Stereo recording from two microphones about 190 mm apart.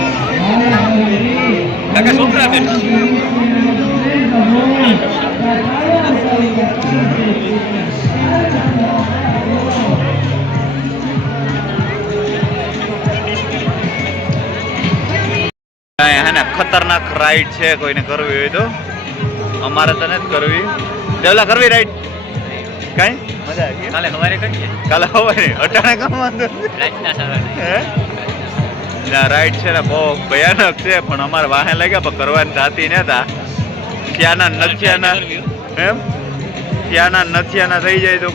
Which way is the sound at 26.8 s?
25° right (ahead or behind).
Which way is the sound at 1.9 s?
35° right (ahead or behind).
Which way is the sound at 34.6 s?
40° right (ahead or behind).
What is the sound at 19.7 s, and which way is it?
Speech, 5° left (ahead or behind).